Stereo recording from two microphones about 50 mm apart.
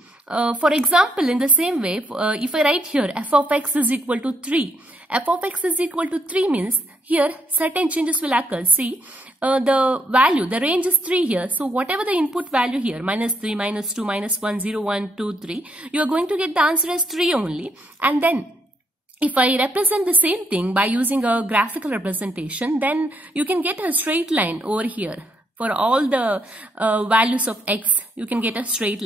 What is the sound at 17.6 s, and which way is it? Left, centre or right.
A woman's voice, right.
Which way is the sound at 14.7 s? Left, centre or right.
Centre.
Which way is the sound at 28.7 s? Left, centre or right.
Right.